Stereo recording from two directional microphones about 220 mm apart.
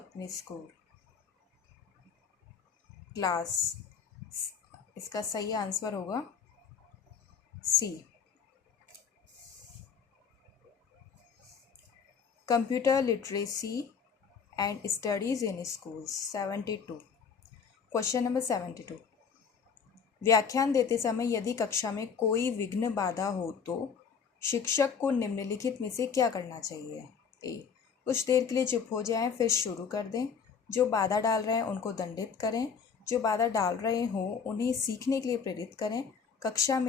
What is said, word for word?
अपनी school class. इसका सही आंसर होगा सी। Computer literacy and studies in schools seventy two. Question number seventy two. व्याख्यान देते समय यदि कक्षा में कोई विघ्न बाधा हो तो शिक्षक को निम्नलिखित में से क्या करना चाहिए? ए, कुछ देर के लिए चुप हो जाएं फिर शुरू कर दें। जो बाधा डाल रहे हैं उनको दंडित करें। जो बाधा डाल रहे हों उन्हें सीखने के लिए प्रेरित करें। कक्षा में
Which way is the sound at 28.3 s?
15° left (ahead or behind).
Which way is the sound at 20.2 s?
15° left (ahead or behind).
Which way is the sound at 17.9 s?
15° left (ahead or behind).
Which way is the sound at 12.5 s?
15° left (ahead or behind).